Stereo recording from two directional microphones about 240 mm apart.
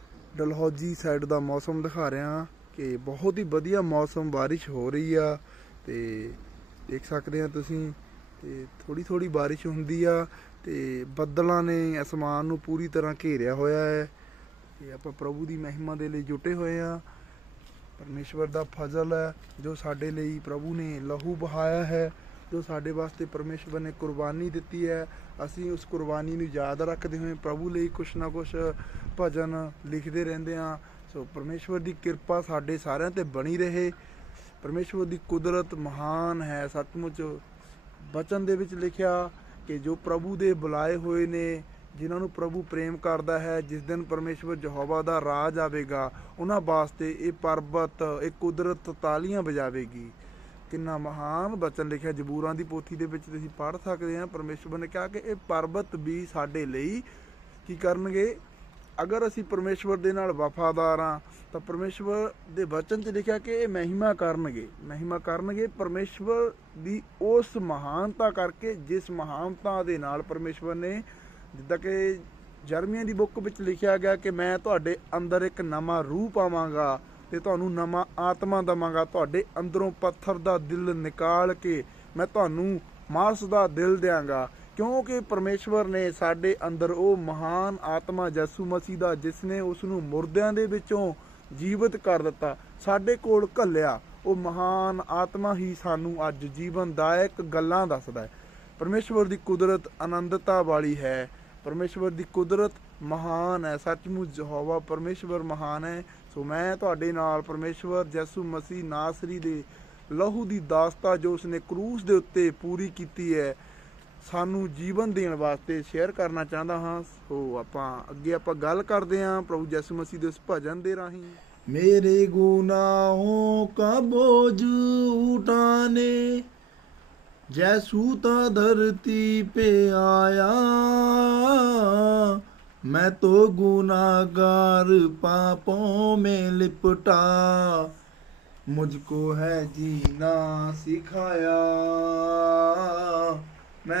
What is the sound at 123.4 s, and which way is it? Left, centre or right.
Mantra, right.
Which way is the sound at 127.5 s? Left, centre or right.
Right.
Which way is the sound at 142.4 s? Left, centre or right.
Right.